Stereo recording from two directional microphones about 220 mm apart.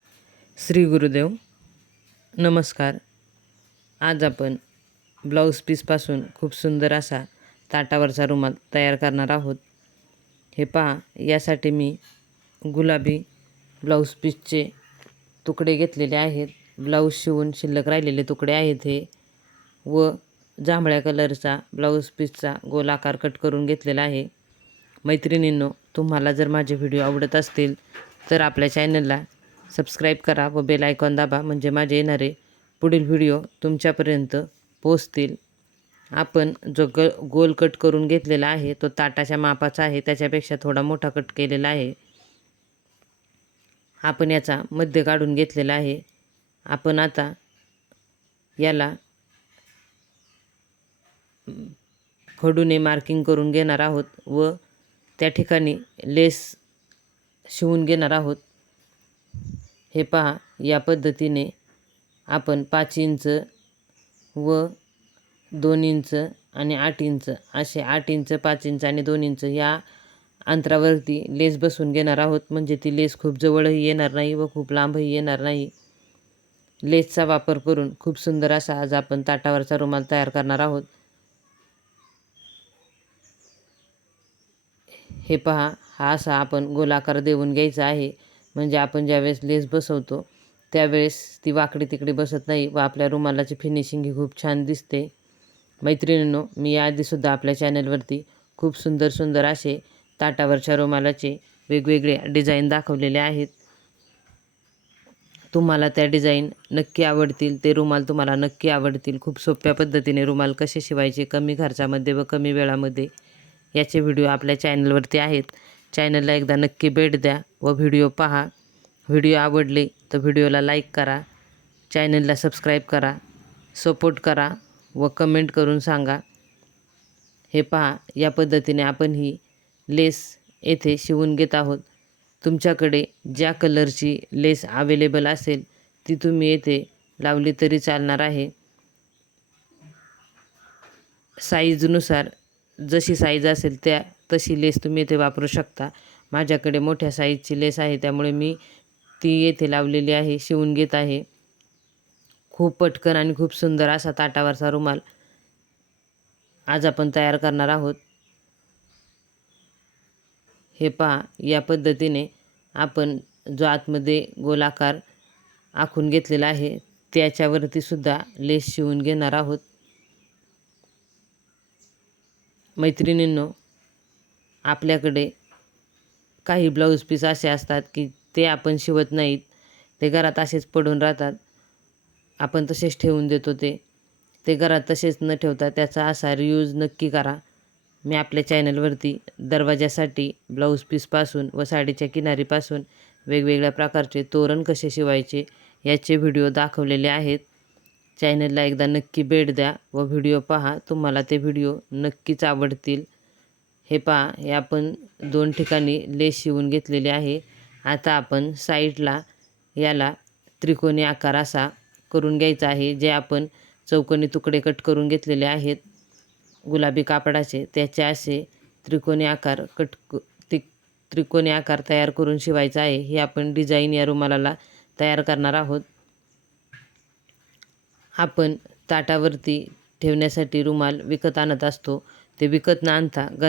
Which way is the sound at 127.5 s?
35° right (ahead or behind).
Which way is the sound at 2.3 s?
35° right (ahead or behind).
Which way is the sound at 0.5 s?
35° right (ahead or behind).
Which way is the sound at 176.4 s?
30° right (ahead or behind).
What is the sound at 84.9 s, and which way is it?
Speech, 20° right (ahead or behind).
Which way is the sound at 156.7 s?
30° right (ahead or behind).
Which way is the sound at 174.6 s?
30° right (ahead or behind).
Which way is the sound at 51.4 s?
25° right (ahead or behind).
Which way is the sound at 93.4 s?
20° right (ahead or behind).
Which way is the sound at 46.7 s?
30° right (ahead or behind).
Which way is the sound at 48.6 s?
30° right (ahead or behind).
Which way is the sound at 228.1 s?
30° right (ahead or behind).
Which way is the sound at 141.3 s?
30° right (ahead or behind).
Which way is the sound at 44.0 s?
30° right (ahead or behind).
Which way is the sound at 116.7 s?
40° right (ahead or behind).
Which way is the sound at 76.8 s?
25° right (ahead or behind).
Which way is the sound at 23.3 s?
25° right (ahead or behind).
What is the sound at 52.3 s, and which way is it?
Speech, 30° right (ahead or behind).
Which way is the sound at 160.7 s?
30° right (ahead or behind).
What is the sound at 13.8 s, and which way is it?
Speech, 20° right (ahead or behind).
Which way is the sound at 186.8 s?
30° right (ahead or behind).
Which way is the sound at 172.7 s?
30° right (ahead or behind).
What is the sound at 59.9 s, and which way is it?
Speech, 25° right (ahead or behind).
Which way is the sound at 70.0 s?
25° right (ahead or behind).